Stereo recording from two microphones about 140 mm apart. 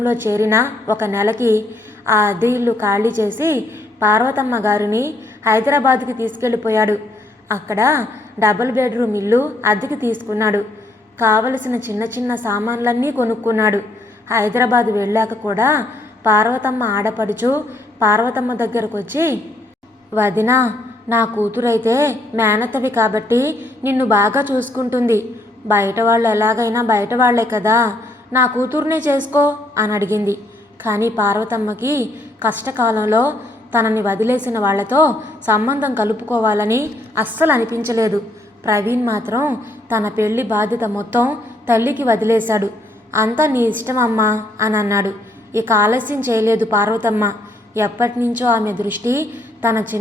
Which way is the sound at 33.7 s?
15° right (ahead or behind).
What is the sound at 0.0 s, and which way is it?
A woman's voice, 15° right (ahead or behind).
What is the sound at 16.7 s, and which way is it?
A woman's voice, 15° right (ahead or behind).